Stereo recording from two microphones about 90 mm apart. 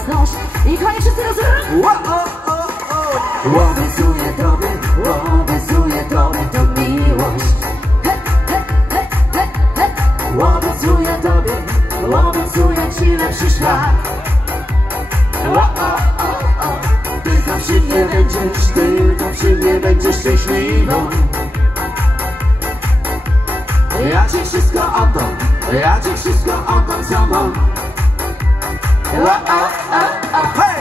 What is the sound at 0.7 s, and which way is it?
Music, 20° right (ahead or behind).